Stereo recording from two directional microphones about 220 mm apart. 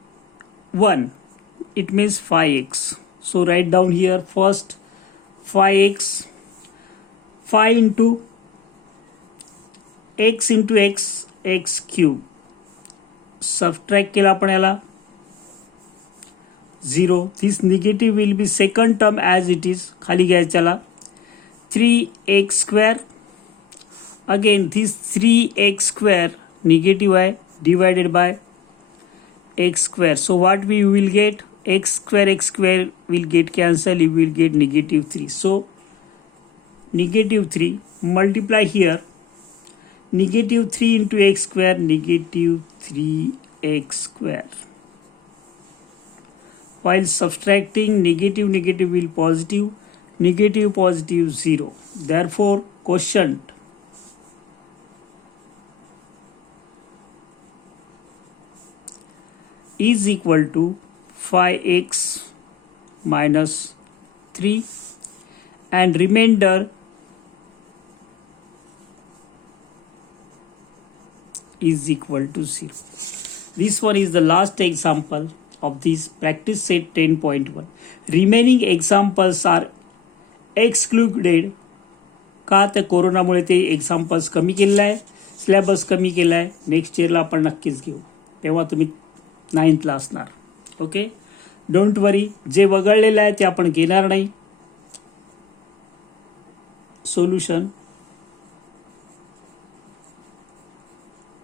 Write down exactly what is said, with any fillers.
one, it means five x. So write down here first five x, five into x into x, x cube. Subtract केला आपण याला zero. This negative will be second term as it is. खाली घ्यायचं याला three x square. Again this three x square negative आहे divided by x square. So what we will get, x square x square will get cancelled. You will get negative three. So negative three multiply here. Negative three into x square, negative three x square. While subtracting, negative negative will positive, negative positive zero. Therefore, quotient is equal to five x minus three, and remainder is equal to zero. This one is the last example of this practice set ten point one. Remaining examples are excluded. का तर कोरोनामुळे ते examples कमी केलेलं आहे, syllabus कमी केला आहे. नेक्स्ट इयरला आपण नक्कीच घेऊ, तेव्हा तुम्ही नाईन्थला असणार. Okay, don't worry. जे वगळलेलं आहे ते आपण घेणार नाही. सोल्युशन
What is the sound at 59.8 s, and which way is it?
Speech, 40° left (ahead or behind).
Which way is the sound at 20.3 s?
40° left (ahead or behind).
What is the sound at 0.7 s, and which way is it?
Speech, 45° left (ahead or behind).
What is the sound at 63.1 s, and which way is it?
Speech, 45° left (ahead or behind).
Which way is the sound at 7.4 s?
45° left (ahead or behind).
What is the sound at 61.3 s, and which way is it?
Speech, 45° left (ahead or behind).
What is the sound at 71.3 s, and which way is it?
Speech, 45° left (ahead or behind).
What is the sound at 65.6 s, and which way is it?
Speech, 45° left (ahead or behind).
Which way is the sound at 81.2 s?
35° left (ahead or behind).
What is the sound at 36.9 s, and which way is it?
Speech, 40° left (ahead or behind).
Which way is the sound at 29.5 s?
50° left (ahead or behind).